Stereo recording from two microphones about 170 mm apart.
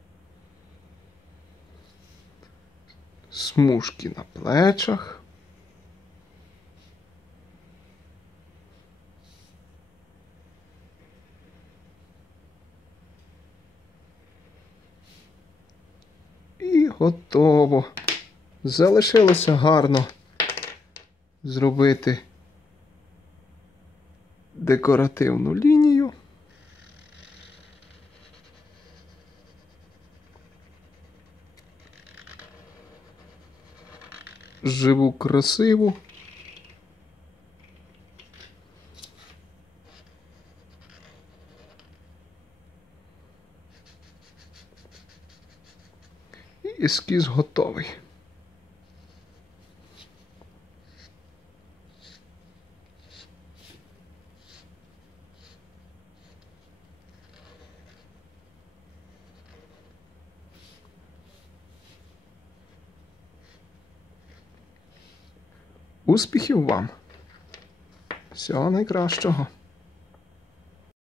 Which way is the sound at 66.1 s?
20° left (ahead or behind).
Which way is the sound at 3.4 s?
20° left (ahead or behind).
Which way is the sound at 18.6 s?
20° left (ahead or behind).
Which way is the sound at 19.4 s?
30° left (ahead or behind).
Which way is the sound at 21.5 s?
25° left (ahead or behind).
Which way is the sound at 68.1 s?
25° left (ahead or behind).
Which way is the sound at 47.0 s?
20° left (ahead or behind).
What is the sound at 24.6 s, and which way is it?
Speech, 15° left (ahead or behind).